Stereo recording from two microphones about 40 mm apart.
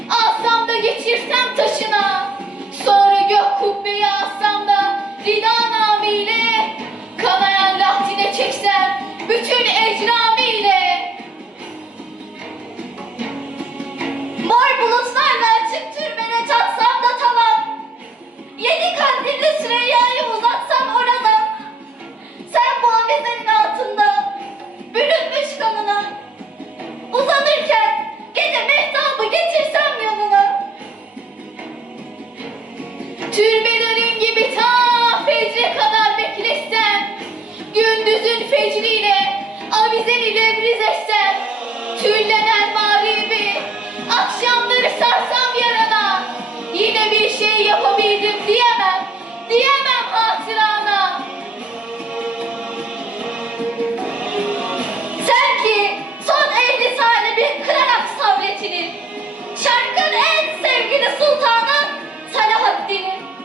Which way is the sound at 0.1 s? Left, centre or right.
Right.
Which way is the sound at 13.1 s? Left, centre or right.
Right.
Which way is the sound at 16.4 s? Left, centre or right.
Right.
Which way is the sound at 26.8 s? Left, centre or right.
Right.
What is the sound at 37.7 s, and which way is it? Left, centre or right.
Female singing, right.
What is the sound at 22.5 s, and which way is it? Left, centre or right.
Child singing, right.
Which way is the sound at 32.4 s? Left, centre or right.
Right.